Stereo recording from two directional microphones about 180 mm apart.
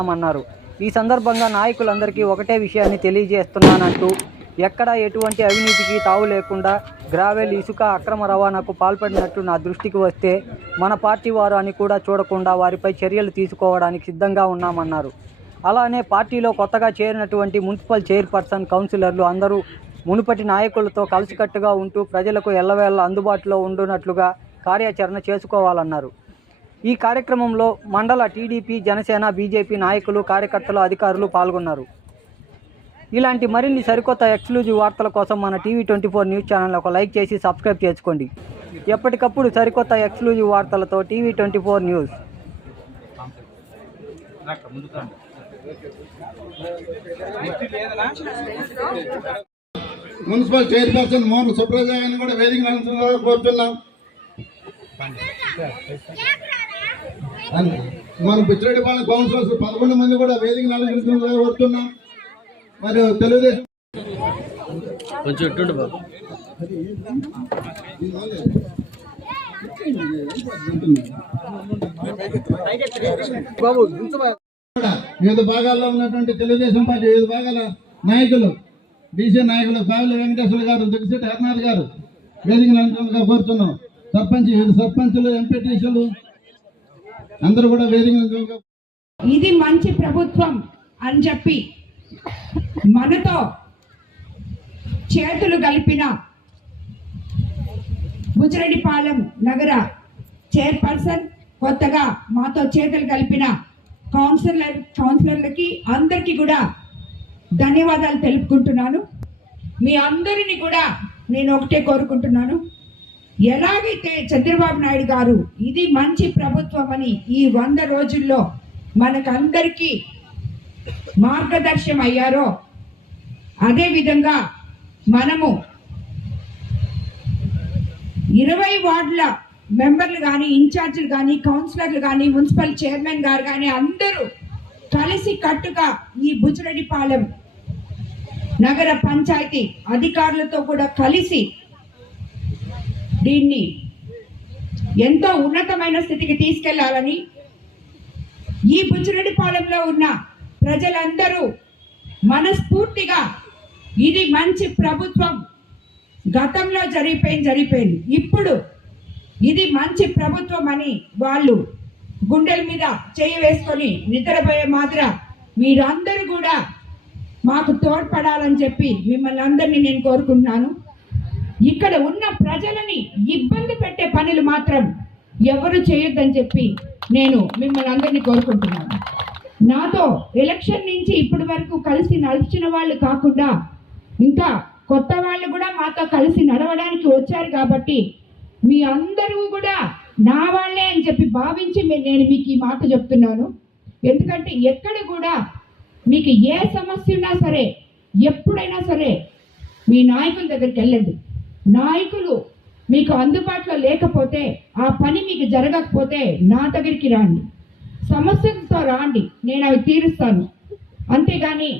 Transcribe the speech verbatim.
అన్నారు. ఈ సందర్భంగా నాయకులందరికీ ఒకటే విషయాన్ని తెలియజేస్తున్నానంటూ ఎక్కడ ఎటువంటి అవినీతికి తావు లేకుండా గ్రావెల్ ఇసుక అక్రమ రవాణాకు పాల్పడినట్లు నా దృష్టికి వస్తే మన పార్టీ వారు అని కూడా చూడకుండా వారిపై చర్యలు తీసుకోవడానికి సిద్ధంగా ఉన్నామన్నారు. అలానే పార్టీలో కొత్తగా చేరినటువంటి మున్సిపల్ చైర్పర్సన్, కౌన్సిలర్లు అందరూ మునుపటి నాయకులతో కలిసికట్టుగా ఉంటూ ప్రజలకు ఎల్లవేళ అందుబాటులో ఉండునట్లుగా కార్యాచరణ చేసుకోవాలన్నారు. ఈ కార్యక్రమంలో మండల టీడీపీ, జనసేన, బీజేపీ నాయకులు, కార్యకర్తలు, అధికారులు పాల్గొన్నారు. ఇలాంటి మరిన్ని సరికొత్త ఎక్స్క్లూజివ్ వార్తల కోసం మన TV twenty four news channel ఒక లైక్ చేసి సబ్స్క్రైబ్ చేసుకోండి. ఎప్పటికప్పుడు సరికొత్త ఎక్స్క్లూజివ్ వార్తలతో TV twenty four news. Municipal chairperson Mohan Supraja గారిని కూడా వేదిక కోరుతున్నాం. మన పిచ్చిరెడ్డిపాలెం కౌన్సిలర్స్ పదకొండు మంది కూడా వేదిక నలుగురు కోరుతున్నాం. మరియు తెలుగుదేశం కొంచెం ఎట్టుండి బాబు బాబు వివిధ భాగాల్లో ఉన్నటువంటి తెలుగుదేశం పార్టీ వివిధ భాగాల నాయకులు, బీసీ నాయకులు కావిలి వెంకటేశ్వర గారు, దిగ్సిటి హర్నాథ్ గారు వేదిక నలుగురుగా కోరుతున్నాం. సర్పంచ్ వివిధ సర్పంచులు, ఎంపీటీసీలు అందరూ కూడా వేదిక. ఇది మంచి ప్రభుత్వం అని చెప్పి మనతో చేతులు కలిపిన బుచ్చిరెడ్డిపాలెం నగర చైర్పర్సన్, కొత్తగా మాతో చేతులు కలిపిన కౌన్సిలర్ కౌన్సిలర్లకి అందరికీ కూడా ధన్యవాదాలు తెలుపుకుంటున్నాను. మీ అందరినీ కూడా నేను ఒకటే కోరుకుంటున్నాను, ఎలాగైతే చంద్రబాబు నాయుడు గారు ఇది మంచి ప్రభుత్వం అని ఈ వంద రోజుల్లో మనకందరికీ మార్గదర్శనం అయ్యారో అదేవిధంగా మనము ఇరవై వార్డుల మెంబర్లు కానీ, ఇన్ఛార్జీలు కానీ, కౌన్సిలర్లు కానీ, మున్సిపల్ చైర్మన్ గారు కానీ అందరూ కలిసి కట్టుగా ఈ బుచ్చిరెడ్డిపాలెం నగర పంచాయతీ అధికారులతో కూడా కలిసి దీన్ని ఎంతో ఉన్నతమైన స్థితికి తీసుకెళ్లాలని, ఈ బుచ్చిరెడ్డిపాలెంలో ఉన్న ప్రజలందరూ మనస్ఫూర్తిగా ఇది మంచి ప్రభుత్వం, గతంలో జరిగిపోయింది జరిగిపోయింది ఇప్పుడు ఇది మంచి ప్రభుత్వం అని వాళ్ళు గుండెల మీద చేయి వేసుకొని నిద్రపోయే మాదిర మీరందరూ కూడా మాకు తోడ్పడాలని చెప్పి మిమ్మల్ని అందరినీ నేను కోరుకుంటున్నాను. ఇక్కడ ఉన్న ప్రజలని ఇబ్బంది పెట్టే పనులు మాత్రం ఎవరు చేయొద్దని చెప్పి నేను మిమ్మల్ని అందరినీ కోరుకుంటున్నాను. నాతో ఎలక్షన్ నుంచి ఇప్పటి వరకు కలిసి నడిచిన వాళ్ళు కాకుండా ఇంకా కొత్త వాళ్ళు కూడా మాతో కలిసి నడవడానికి వచ్చారు కాబట్టి మీ అందరూ కూడా నా వాళ్ళే అని చెప్పి భావించి నేను మీకు ఈ మాట చెప్తున్నాను. ఎందుకంటే ఎక్కడ కూడా మీకు ఏ సమస్య ఉన్నా సరే ఎప్పుడైనా సరే మీ నాయకుల దగ్గరికి వెళ్ళండి. నాయకులు మీకు అందుబాటులో లేకపోతే, ఆ పని మీకు జరగకపోతే నా దగ్గరికి రండి, సమస్యలతో రాండి, నేను అవి తీరుస్తాను. అంతేగాని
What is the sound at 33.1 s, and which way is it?
A man's voice, 20° right (ahead or behind).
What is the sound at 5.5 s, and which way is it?
Bell, centre (ahead or behind).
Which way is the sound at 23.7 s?
15° right (ahead or behind).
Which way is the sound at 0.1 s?
20° right (ahead or behind).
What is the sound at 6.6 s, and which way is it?
Speech, 20° right (ahead or behind).